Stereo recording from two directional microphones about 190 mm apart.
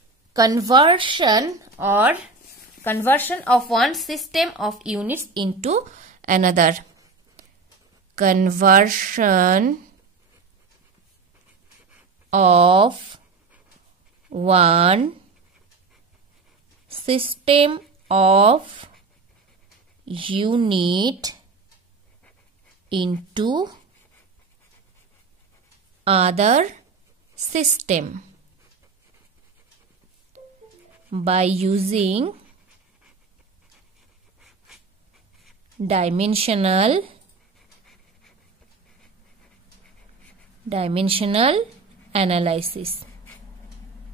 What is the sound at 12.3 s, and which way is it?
Speech, 35° right (ahead or behind).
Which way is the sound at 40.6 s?
30° right (ahead or behind).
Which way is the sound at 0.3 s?
20° right (ahead or behind).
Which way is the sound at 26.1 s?
35° right (ahead or behind).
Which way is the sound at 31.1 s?
30° right (ahead or behind).